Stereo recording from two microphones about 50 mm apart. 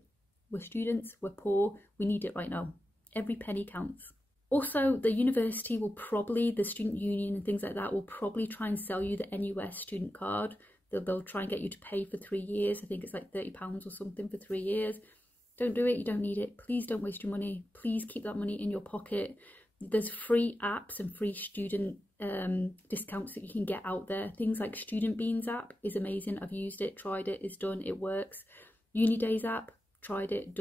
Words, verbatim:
We're students, we're poor, we need it right now. Every penny counts. Also, the university will probably, the student union and things like that, will probably try and sell you the N U S student card. They'll, they'll try and get you to pay for three years. I think it's like thirty pounds or something for three years. Don't do it, you don't need it. Please don't waste your money. Please keep that money in your pocket. There's free apps and free student um, discounts that you can get out there. Things like Student Beans app is amazing. I've used it, tried it, it's done, it works. Unidays app, tried it, done.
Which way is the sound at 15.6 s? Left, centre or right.
Left.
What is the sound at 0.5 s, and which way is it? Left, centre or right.
Speech, left.